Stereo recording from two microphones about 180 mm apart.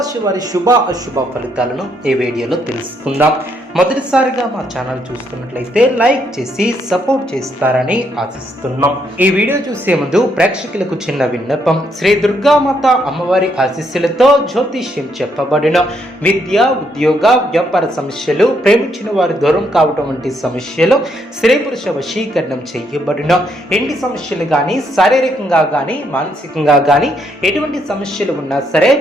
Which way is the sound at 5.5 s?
5° right (ahead or behind).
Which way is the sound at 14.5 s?
Centre (ahead or behind).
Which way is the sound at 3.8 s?
5° right (ahead or behind).